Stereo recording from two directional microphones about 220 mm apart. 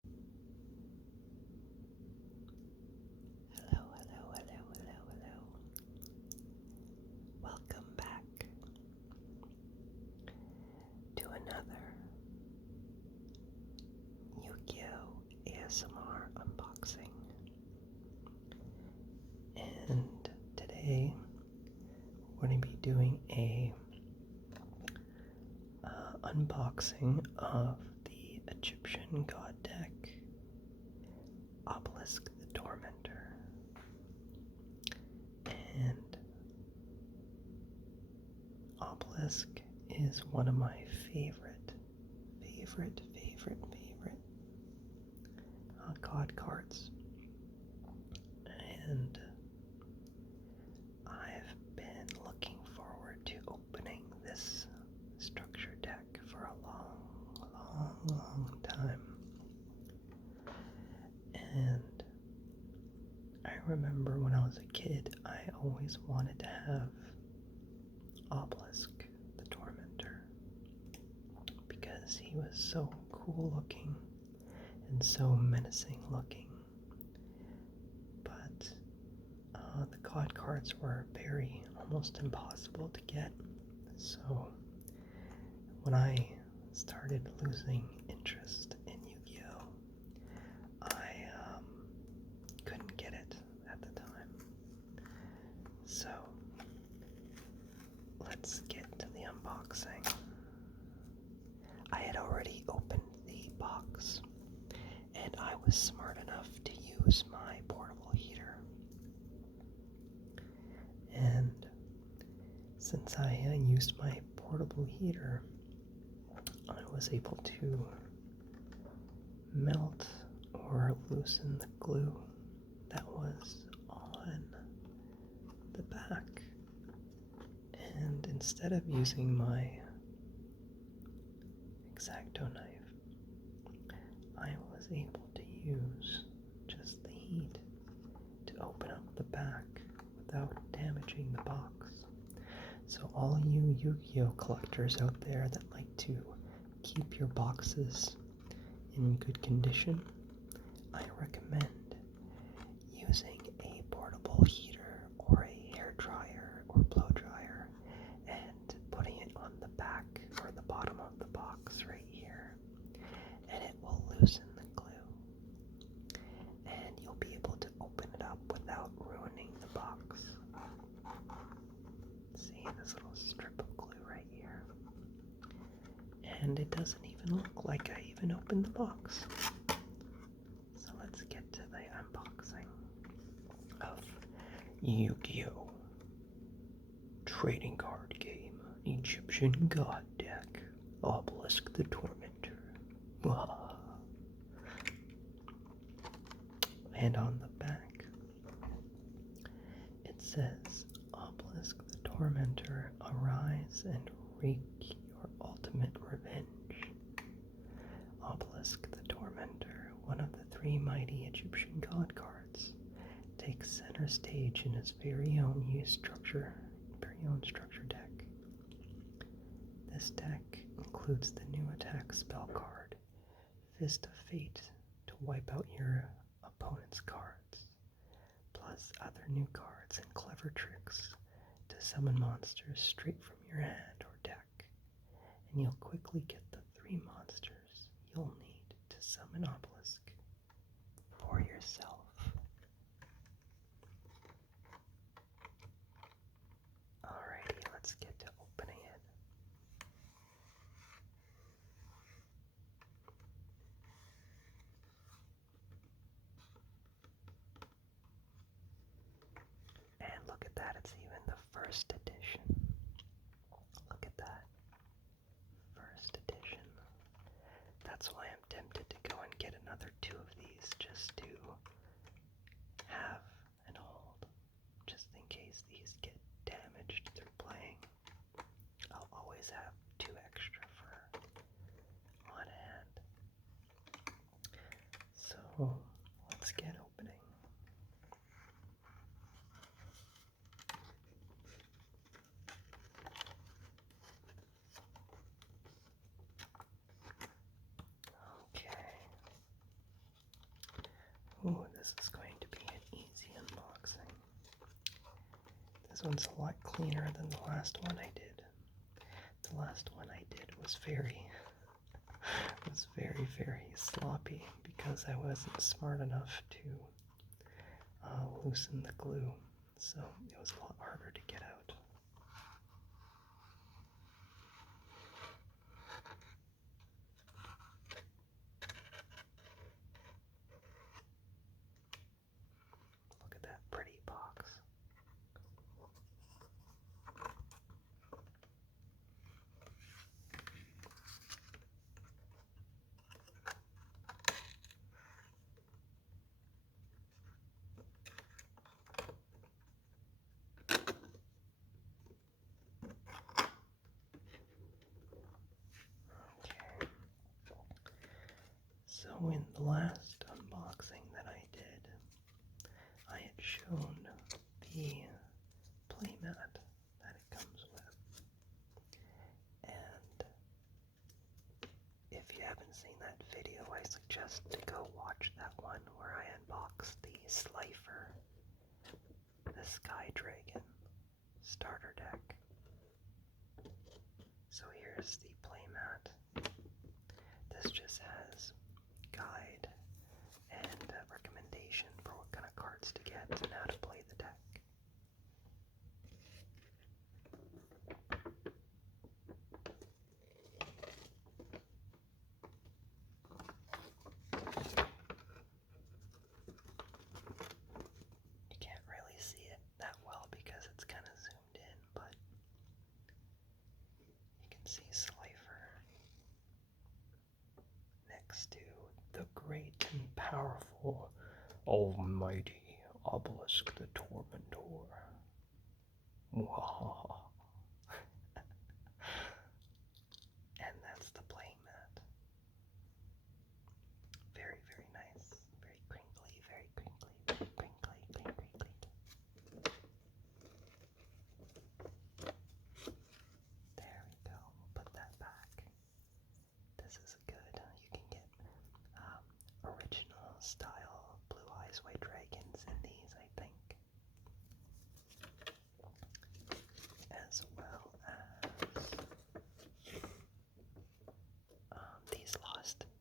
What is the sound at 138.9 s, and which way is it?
Whispering, 5° right (ahead or behind).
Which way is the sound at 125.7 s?
Centre (ahead or behind).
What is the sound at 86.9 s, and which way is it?
Whispering, 5° right (ahead or behind).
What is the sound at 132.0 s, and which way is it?
Whispering, centre (ahead or behind).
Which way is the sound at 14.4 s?
25° right (ahead or behind).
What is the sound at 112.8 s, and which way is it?
Speech, 15° right (ahead or behind).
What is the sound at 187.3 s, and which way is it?
Speech, 5° right (ahead or behind).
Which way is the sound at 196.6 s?
5° right (ahead or behind).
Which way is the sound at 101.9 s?
10° right (ahead or behind).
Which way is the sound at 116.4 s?
10° right (ahead or behind).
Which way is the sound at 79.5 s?
5° right (ahead or behind).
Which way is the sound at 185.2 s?
5° right (ahead or behind).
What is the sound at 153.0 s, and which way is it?
Whispering, 20° right (ahead or behind).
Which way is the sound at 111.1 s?
15° right (ahead or behind).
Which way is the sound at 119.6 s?
5° right (ahead or behind).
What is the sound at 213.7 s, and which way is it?
Speech, 10° right (ahead or behind).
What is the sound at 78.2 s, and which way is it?
Whispering, centre (ahead or behind).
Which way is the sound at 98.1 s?
Centre (ahead or behind).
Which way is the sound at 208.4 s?
10° right (ahead or behind).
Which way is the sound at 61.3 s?
Centre (ahead or behind).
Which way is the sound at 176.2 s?
5° right (ahead or behind).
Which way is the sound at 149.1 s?
20° right (ahead or behind).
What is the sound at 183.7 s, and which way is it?
Whispering, 5° right (ahead or behind).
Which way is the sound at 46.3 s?
15° right (ahead or behind).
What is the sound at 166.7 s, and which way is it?
Whispering, 15° right (ahead or behind).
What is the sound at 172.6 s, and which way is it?
Whispering, 5° right (ahead or behind).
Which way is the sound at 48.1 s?
Centre (ahead or behind).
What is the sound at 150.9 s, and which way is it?
Speech, 15° right (ahead or behind).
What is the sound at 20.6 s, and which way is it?
Whispering, 10° right (ahead or behind).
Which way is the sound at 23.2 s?
5° right (ahead or behind).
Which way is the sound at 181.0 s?
5° right (ahead or behind).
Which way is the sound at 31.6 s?
5° right (ahead or behind).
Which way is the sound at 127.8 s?
Centre (ahead or behind).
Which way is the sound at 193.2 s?
5° right (ahead or behind).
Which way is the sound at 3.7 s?
20° right (ahead or behind).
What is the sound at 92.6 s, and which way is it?
Whispering, 5° right (ahead or behind).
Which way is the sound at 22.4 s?
15° right (ahead or behind).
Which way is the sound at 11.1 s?
15° left (ahead or behind).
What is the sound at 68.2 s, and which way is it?
Whispering, 5° right (ahead or behind).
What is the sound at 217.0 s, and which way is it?
Whispering, 10° right (ahead or behind).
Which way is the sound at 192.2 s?
10° right (ahead or behind).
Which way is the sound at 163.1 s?
15° right (ahead or behind).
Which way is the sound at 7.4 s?
30° right (ahead or behind).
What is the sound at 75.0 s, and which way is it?
Speech, 5° right (ahead or behind).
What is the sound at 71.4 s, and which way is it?
Whispering, 5° right (ahead or behind).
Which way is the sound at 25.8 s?
5° right (ahead or behind).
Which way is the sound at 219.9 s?
10° right (ahead or behind).